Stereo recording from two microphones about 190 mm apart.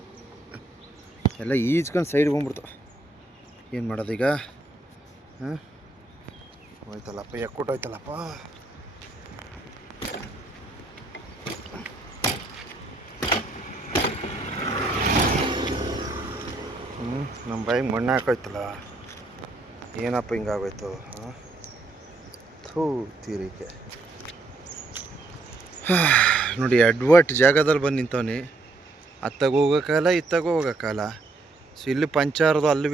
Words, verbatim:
ಎಲ್ಲ ಈಜ್ಕೊಂಡು ಸೈಡ್ ಬಂದ್ಬಿಡ್ತು. ಏನು ಮಾಡೋದೀಗ? ಹಾಂ ಹೋಯ್ತಲ್ಲಪ್ಪ, ಎಕ್ಕೊಟ್ಟೋಯ್ತಲ್ಲಪ್ಪ. ಹ್ಞೂ ನಮ್ಮ ಬಾಯಿಗೆ ಮಣ್ಣು ಹಾಕೋಯ್ತಲ್ಲ. ಏನಪ್ಪ ಹಿಂಗಾಗೋಯ್ತು? ಹಾಂ ಥೂ ತೀರಿಕೆ ನೋಡಿ. ಅಡ್ವರ್ಟ್ ಜಾಗದಲ್ಲಿ ಬಂದು ನಿಂತವನಿ. ಅತ್ತಾಗ ಹೋಗೋಕ್ಕಲ್ಲ, ಇತ್ತಾಗ ಹೋಗೋಕ್ಕಲ್ಲ. ಸೊ ಇಲ್ಲಿ ಪಂಚಾರ್ದು ಅಲ್ಲಿ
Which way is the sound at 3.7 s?
5° left (ahead or behind).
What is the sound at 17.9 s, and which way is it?
Speech, 10° right (ahead or behind).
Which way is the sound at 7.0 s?
5° right (ahead or behind).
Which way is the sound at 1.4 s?
10° left (ahead or behind).